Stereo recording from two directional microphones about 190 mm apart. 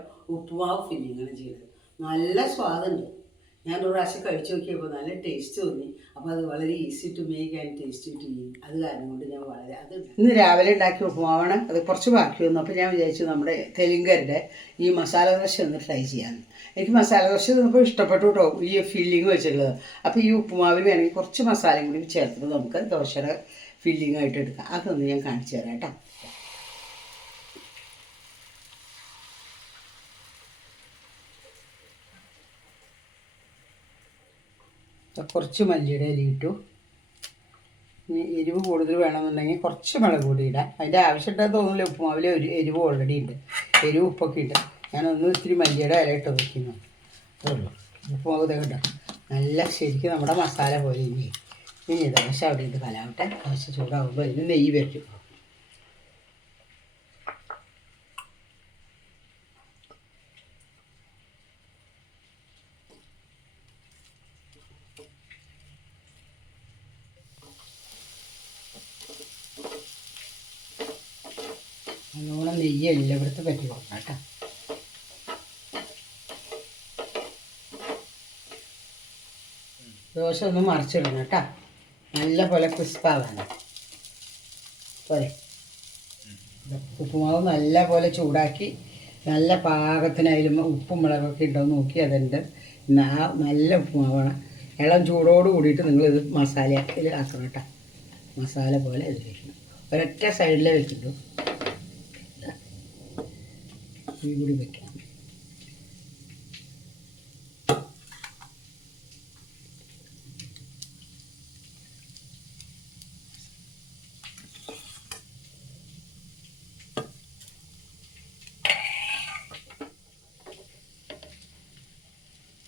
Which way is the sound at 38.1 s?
15° left (ahead or behind).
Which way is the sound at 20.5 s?
15° right (ahead or behind).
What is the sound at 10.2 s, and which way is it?
Speech, 20° right (ahead or behind).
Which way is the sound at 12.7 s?
20° right (ahead or behind).